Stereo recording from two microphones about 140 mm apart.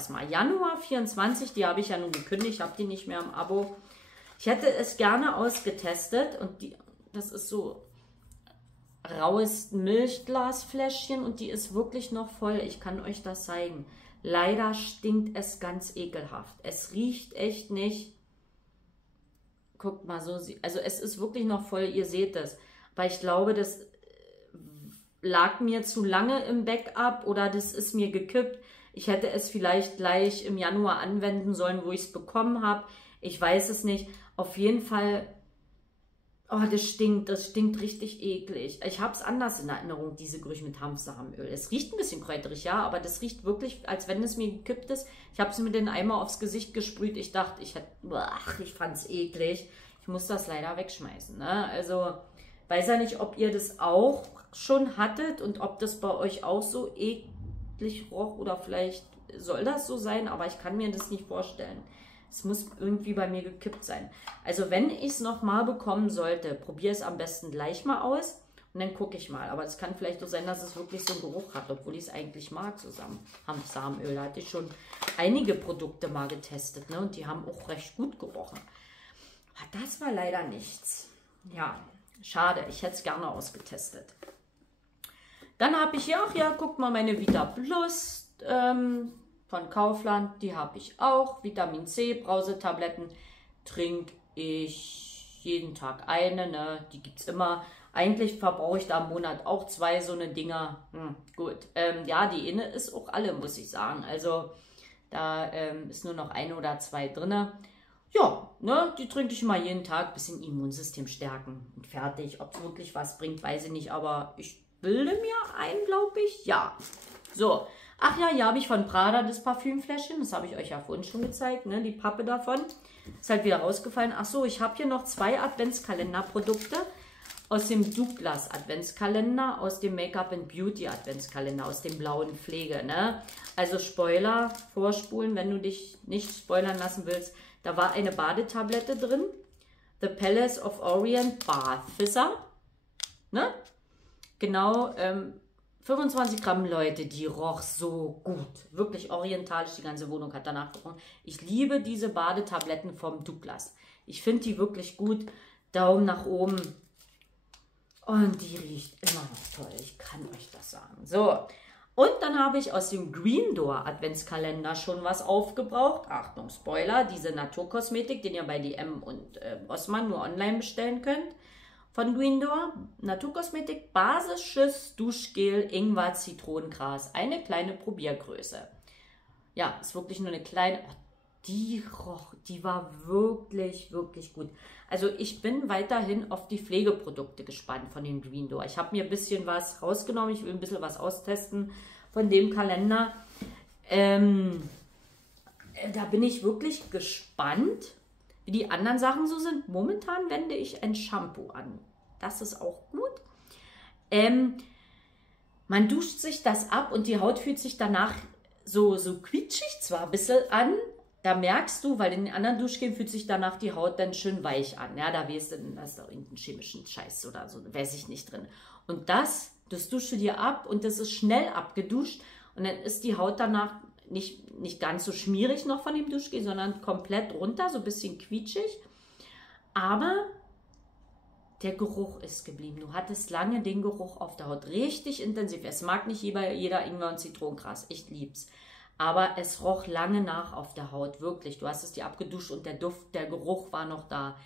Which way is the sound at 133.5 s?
10° left (ahead or behind).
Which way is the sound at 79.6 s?
5° left (ahead or behind).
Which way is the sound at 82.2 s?
5° left (ahead or behind).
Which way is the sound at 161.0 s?
Centre (ahead or behind).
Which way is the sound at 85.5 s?
5° left (ahead or behind).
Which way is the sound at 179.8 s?
5° left (ahead or behind).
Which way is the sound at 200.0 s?
Centre (ahead or behind).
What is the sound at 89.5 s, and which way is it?
Speech, 5° left (ahead or behind).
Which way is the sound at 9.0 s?
Centre (ahead or behind).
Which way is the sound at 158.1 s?
10° left (ahead or behind).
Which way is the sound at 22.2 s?
5° left (ahead or behind).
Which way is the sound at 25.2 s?
10° left (ahead or behind).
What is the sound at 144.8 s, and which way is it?
Speech, centre (ahead or behind).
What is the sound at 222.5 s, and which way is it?
A woman's voice, 5° left (ahead or behind).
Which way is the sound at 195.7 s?
20° left (ahead or behind).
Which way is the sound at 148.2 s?
15° left (ahead or behind).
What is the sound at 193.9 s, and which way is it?
A woman's voice, centre (ahead or behind).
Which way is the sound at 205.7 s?
5° left (ahead or behind).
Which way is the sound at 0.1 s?
5° left (ahead or behind).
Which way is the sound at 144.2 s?
Centre (ahead or behind).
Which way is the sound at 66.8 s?
5° left (ahead or behind).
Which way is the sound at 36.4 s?
10° left (ahead or behind).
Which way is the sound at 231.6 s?
5° left (ahead or behind).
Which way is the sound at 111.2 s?
10° left (ahead or behind).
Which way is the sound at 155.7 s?
5° left (ahead or behind).